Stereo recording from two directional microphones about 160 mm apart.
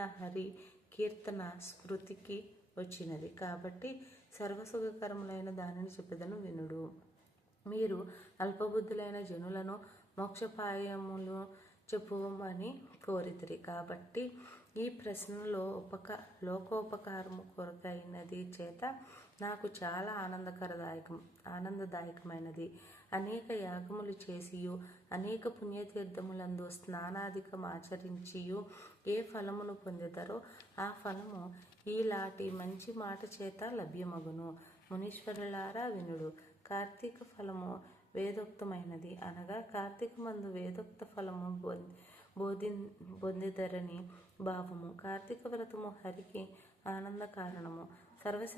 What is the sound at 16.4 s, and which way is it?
A woman's voice, 15° left (ahead or behind).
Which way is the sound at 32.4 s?
15° left (ahead or behind).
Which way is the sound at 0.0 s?
15° left (ahead or behind).